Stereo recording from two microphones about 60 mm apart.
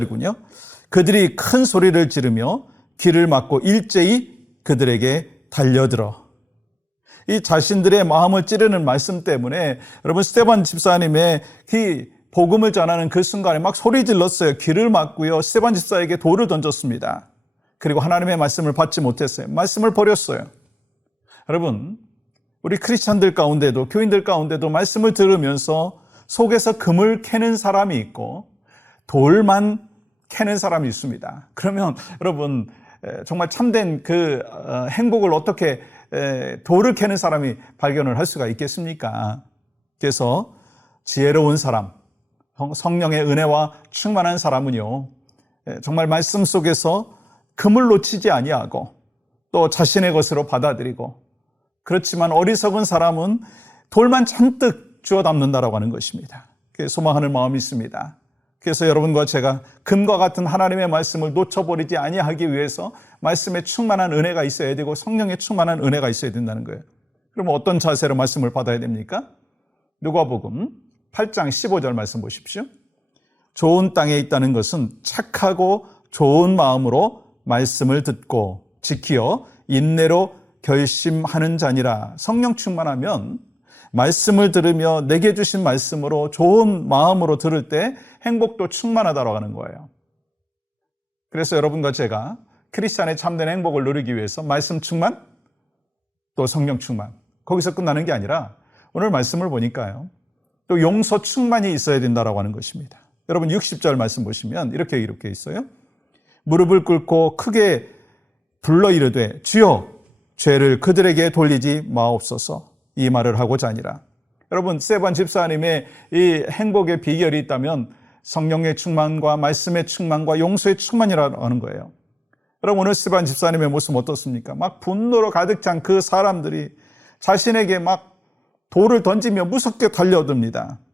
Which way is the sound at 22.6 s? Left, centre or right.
Left.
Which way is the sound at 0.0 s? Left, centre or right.
Left.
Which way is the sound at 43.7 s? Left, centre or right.
Left.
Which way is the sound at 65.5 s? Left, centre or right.
Left.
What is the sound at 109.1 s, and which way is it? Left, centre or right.
A man's voice, left.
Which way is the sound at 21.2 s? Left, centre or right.
Left.